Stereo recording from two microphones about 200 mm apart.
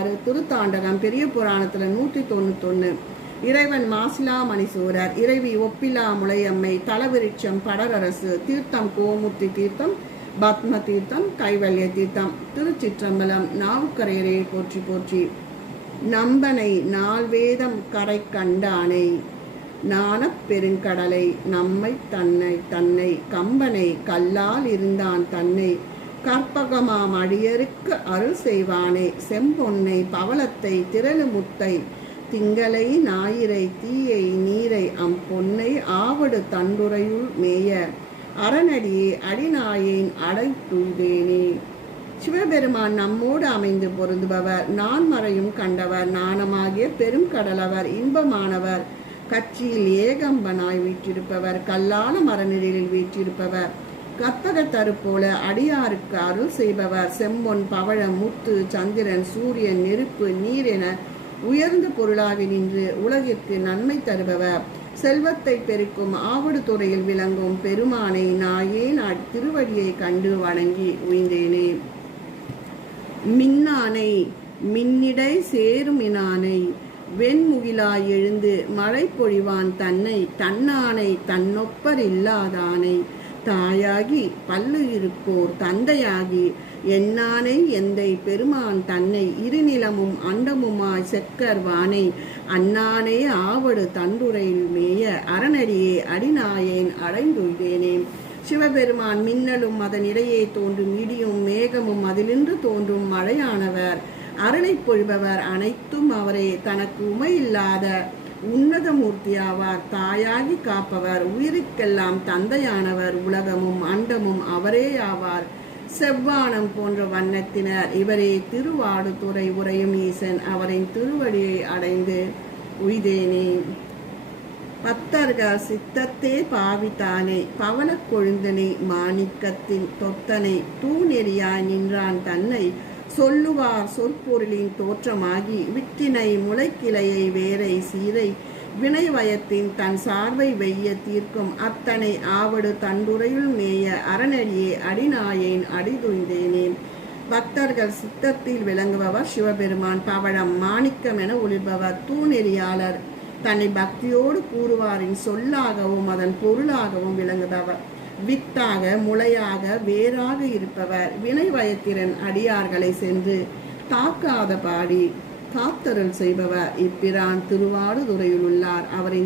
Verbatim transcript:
திருத்தாண்டகம் பெரிய புராணத்துல நூற்றி தொண்ணூத்தி ஒண்ணு. இறைவன் மாசிலா மணிசூரர், இறைவி ஒப்பிலா முளையம்மை, தலவிருட்சம் படரரசு, தீர்த்தம் கோமுத்தி தீர்த்தம், பத்ம தீர்த்தம், கைவல்ய தீர்த்தம். திருச்சிற்றம்பலம். நாவுக்கரையரே போற்றி போற்றி. நம்பனை நால்வேதம் கரை கண்டானை, நாண பெருங்கடலை நம்மை தன்னை தன்னை, கம்பனை கல்லால் இருந்தான் தன்னை, கற்பகமாம் அடியருக்கு அருள் செய்வானே, செம்பொன்னை பவளத்தை திரளுமுத்தை, திங்களை ஞாயிறை தீயை நீரை, அம் பொன்னை ஆவடு தண்டுரையுள் மேய, அரணடியே அடிநாயேன் அடைத்துய்தேனே. சிவபெருமான் நம்மோடு அமைந்து பொருந்துபவர், நான் மறையும் கண்டவர், நாணமாகிய பெரும் கடலவர், இன்பமானவர், கட்சியில் ஏகம்பனாய் வீற்றிருப்பவர், கல்லான மரநிழலில் வீற்றிருப்பவர், கற்பக தருப்போல அடியாருக்கு அருள் செய்பவர், செம்பொன் பவழம் முத்து சந்திரன் சூரியன் நெருப்பு நீர் என உயர்ந்த பொருளாக நின்று உலகிற்கு நன்மை தருபவர், செல்வத்தை பெருக்கும் ஆவடு துறையில் விளங்கும் பெருமானை நாயேன் திருவடியை கண்டு வணங்கி உய்ந்தேனே. மின்னானை மின்னிடை சேருமினானை, வெண்முகிலாய் எழுந்து மழை பொழிவான் தன்னை, தன்னானை தன்னொப்பர் இல்லாதானை, தாயாகி பல்லு இருப்போர் தந்தையாகி, என்னானை எந்தை பெருமான் தன்னை, இருநிலமும் அண்டமுமாய் செக்கர் வானை, அன்னானே ஆவடு தண்டுரையில் மேய, அரணடியே அடிநாயேன் அடைந்துய்தேனே. சிவபெருமான் மின்னலும் அதனிடையே தோன்றும் இடியும் மேகமும் அதிலின்று தோன்றும் மழையானவர், அருளை பொழிபவர், அனைத்தும் அவரே, தனக்கு உமையில்லாத உன்னத மூர்த்தியாவார், தாயாகி காப்பவர், உயிருக்கெல்லாம் தந்தையானவர், உலகமும் அண்டமும் அவரே ஆவார், செவ்வானம் போன்ற வண்ணத்தினர் இவரே. திருவாடுதுறை உரையும் ஈசன், அவரின் திருவடியை அடைந்து உய்தேனே. பத்தர்கள் சித்தத்தே பாவித்தானே, பவள கொழுந்தனை மாணிக்கத்தின் தொத்தனை, தூணெறியாய் நின்றான் தன்னை, சொல்லுவார் சொற்பொருளின் தோற்றமாகி, வித்தினை முளைக்கிளையை வேரை சீரை, வினை வயத்தின் தன் சார்பை வெய்ய தீர்க்கும், அத்தனை ஆவடு தண்டுரையுள் மேய, அரணடியே அடிநாயேன் அடிதுய்ந்தேனே. பக்தர்கள் சித்தத்தில் விளங்குபவர் சிவபெருமான், பவழம் மாணிக்கம் என ஒளிர்பவர், தூணெறியாளர், தன்னை பக்தியோடு கூறுவாரின் சொல்லாகவும் அதன் பொருளாகவும் விளங்குபவர், வித்தாக முளையாக வேறாக இருப்பவர், வினை வயத்திறன் அடியார்களை சென்று தாக்காத பாடி காத்தருள் செய்பவர், இப்பிரான் திருவாடுதுறையில் உள்ளார். அவரின்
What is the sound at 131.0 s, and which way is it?
A woman's voice, 60° left (ahead or behind).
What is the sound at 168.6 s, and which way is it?
A woman's voice, 60° left (ahead or behind).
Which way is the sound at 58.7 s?
60° left (ahead or behind).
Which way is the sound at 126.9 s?
60° left (ahead or behind).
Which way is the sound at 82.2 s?
65° left (ahead or behind).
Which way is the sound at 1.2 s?
60° left (ahead or behind).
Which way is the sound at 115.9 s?
70° left (ahead or behind).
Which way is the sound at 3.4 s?
65° left (ahead or behind).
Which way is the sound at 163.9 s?
60° left (ahead or behind).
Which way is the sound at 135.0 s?
60° left (ahead or behind).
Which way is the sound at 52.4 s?
60° left (ahead or behind).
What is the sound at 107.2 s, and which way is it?
Speech, 65° left (ahead or behind).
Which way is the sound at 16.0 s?
65° left (ahead or behind).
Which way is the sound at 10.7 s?
60° left (ahead or behind).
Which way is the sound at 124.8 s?
60° left (ahead or behind).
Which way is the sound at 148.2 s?
60° left (ahead or behind).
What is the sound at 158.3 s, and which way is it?
A woman's voice, 70° left (ahead or behind).